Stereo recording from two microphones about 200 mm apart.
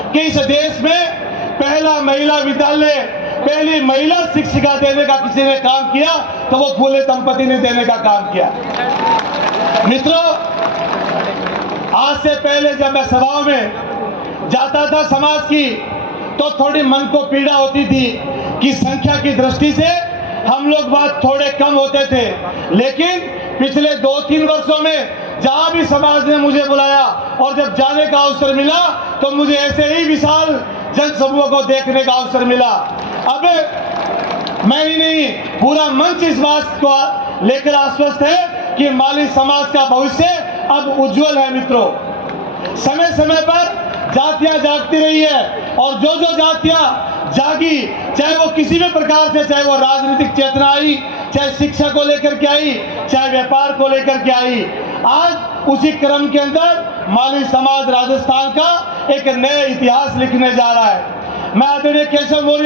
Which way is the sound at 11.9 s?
40° left (ahead or behind).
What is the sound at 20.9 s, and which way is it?
A man's voice, 40° left (ahead or behind).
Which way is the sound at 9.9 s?
40° left (ahead or behind).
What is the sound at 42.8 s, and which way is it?
A man's voice, 40° left (ahead or behind).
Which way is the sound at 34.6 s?
40° left (ahead or behind).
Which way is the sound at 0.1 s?
40° left (ahead or behind).